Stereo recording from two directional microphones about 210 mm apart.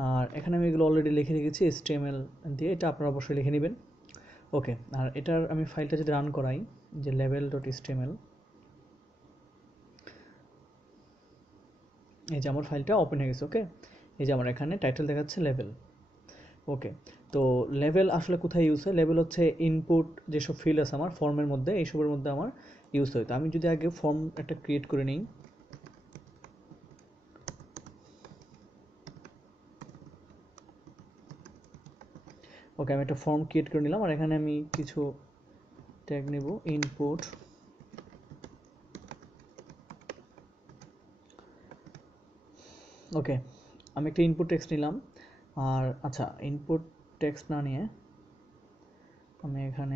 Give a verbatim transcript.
আর এখানে আমি এগুলো অলরেডি লিখে রেখেছি এইচটিএমএল দিয়ে, এটা আপনারা অবশ্যই লিখে নেবেন। ওকে, আর এটার আমি ফাইলটা যদি রান করাই, যে লেভেল ডট এইচটিএমএল, এই যে আমার ফাইলটা ওপেন হয়ে গেছে। ওকে, এই যে আমার এখানে টাইটেল দেখাচ্ছে লেভেল। ওকে, তো লেভেল আসলে কোথায় ইউজ হয়? লেভেল হচ্ছে ইনপুট যেসব ফিল্ড আছে আমার ফর্মের মধ্যে, এইসবের মধ্যে আমার ইউজ হয়। তো আমি যদি আগে ফর্ম একটা ক্রিয়েট করে নিই, ওকে আমি একটা ফর্ম ক্রিয়েট করে নিলাম, আর এখানে আমি কিছু ট্যাগ নেব, ইনপুট ওকে আমি একটা ইনপুট টেক্সট নিলাম। আর আচ্ছা, ইনপুট টেক্সট না নিয়ে আমি এখানে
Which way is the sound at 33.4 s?
5° left (ahead or behind).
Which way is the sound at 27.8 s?
30° right (ahead or behind).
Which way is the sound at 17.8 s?
5° left (ahead or behind).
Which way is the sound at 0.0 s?
5° left (ahead or behind).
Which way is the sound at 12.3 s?
5° left (ahead or behind).